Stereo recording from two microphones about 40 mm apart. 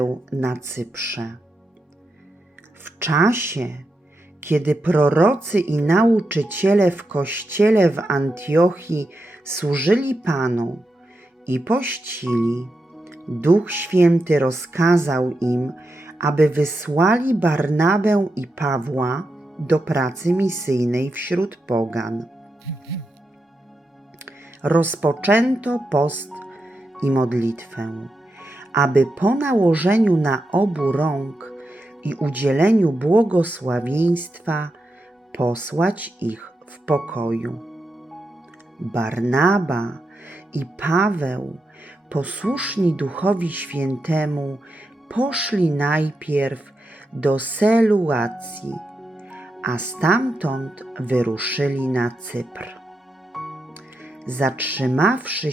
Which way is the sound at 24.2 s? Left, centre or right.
Right.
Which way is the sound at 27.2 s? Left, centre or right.
Right.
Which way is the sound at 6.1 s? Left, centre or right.
Right.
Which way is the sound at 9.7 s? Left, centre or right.
Right.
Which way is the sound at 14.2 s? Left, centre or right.
Right.